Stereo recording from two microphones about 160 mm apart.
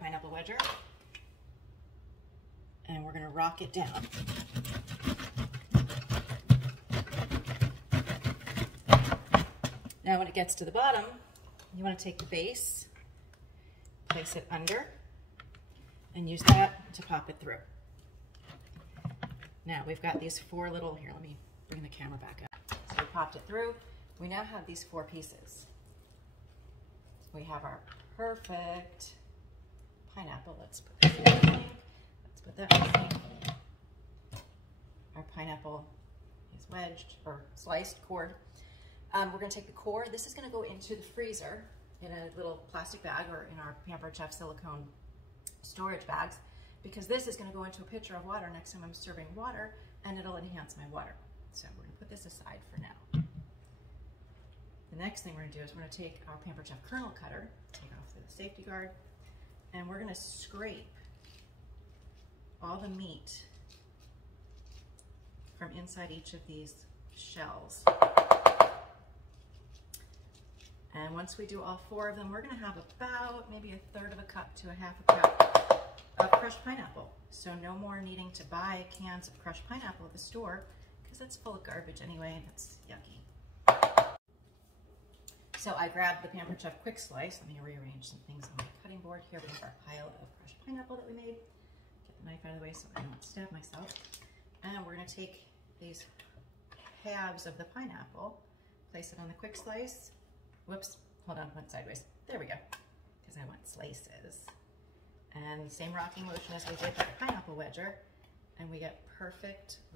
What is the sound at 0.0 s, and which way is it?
Cutlery, 60° right (ahead or behind).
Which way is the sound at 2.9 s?
60° right (ahead or behind).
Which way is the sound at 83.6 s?
15° left (ahead or behind).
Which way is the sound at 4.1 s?
Centre (ahead or behind).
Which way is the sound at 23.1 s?
15° right (ahead or behind).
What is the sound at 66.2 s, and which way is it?
A woman's voice, 15° right (ahead or behind).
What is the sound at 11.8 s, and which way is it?
Speech, 60° right (ahead or behind).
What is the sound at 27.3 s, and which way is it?
A woman's voice, 15° right (ahead or behind).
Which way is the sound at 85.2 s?
20° right (ahead or behind).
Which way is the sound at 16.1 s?
55° right (ahead or behind).